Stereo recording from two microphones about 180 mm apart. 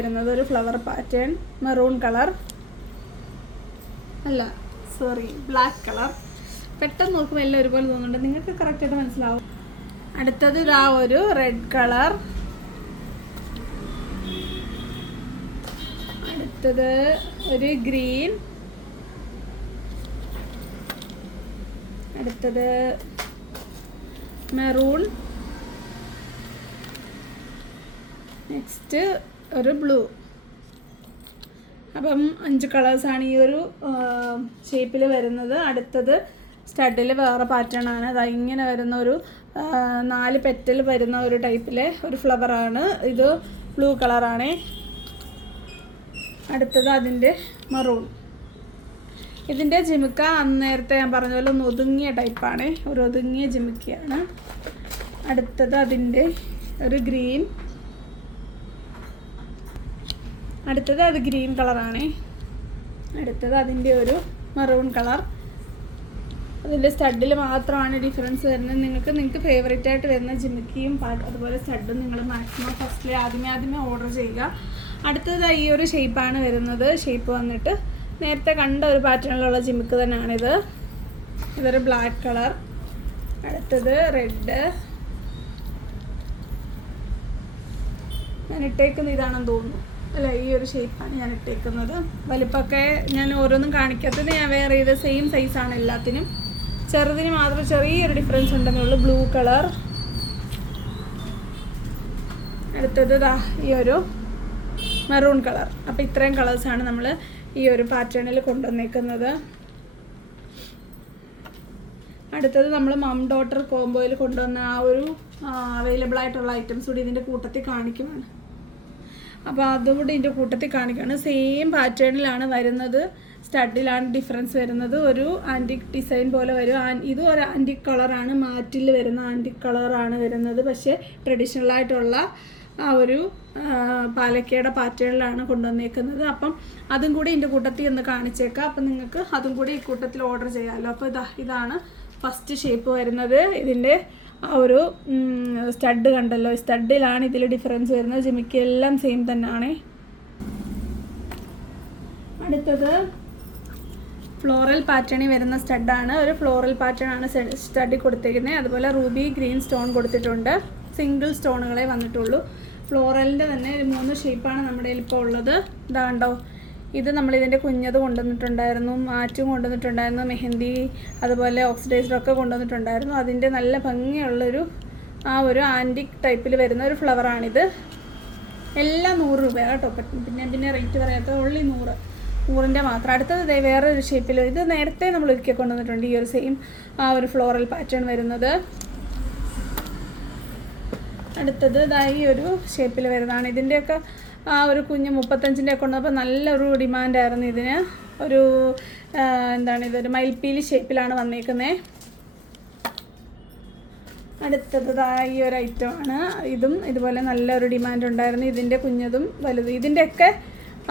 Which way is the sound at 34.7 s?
30° right (ahead or behind).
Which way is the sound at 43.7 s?
35° right (ahead or behind).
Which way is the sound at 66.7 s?
35° right (ahead or behind).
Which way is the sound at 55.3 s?
70° right (ahead or behind).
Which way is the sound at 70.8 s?
45° right (ahead or behind).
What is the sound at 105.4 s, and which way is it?
Speech, 60° right (ahead or behind).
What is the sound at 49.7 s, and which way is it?
A woman's voice, 60° right (ahead or behind).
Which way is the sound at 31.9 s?
70° right (ahead or behind).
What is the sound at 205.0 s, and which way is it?
A woman's voice, 55° right (ahead or behind).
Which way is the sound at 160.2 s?
75° right (ahead or behind).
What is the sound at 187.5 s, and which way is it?
A woman's voice, 50° right (ahead or behind).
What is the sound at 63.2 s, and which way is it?
A woman's voice, 80° right.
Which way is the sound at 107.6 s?
70° right (ahead or behind).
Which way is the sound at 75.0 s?
45° right (ahead or behind).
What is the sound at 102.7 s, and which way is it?
Speech, 70° right (ahead or behind).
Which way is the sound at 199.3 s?
55° right (ahead or behind).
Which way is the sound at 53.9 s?
70° right (ahead or behind).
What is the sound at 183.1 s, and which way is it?
A woman's voice, 50° right (ahead or behind).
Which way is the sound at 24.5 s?
65° right (ahead or behind).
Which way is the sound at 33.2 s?
55° right (ahead or behind).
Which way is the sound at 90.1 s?
20° right (ahead or behind).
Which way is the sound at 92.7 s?
65° right (ahead or behind).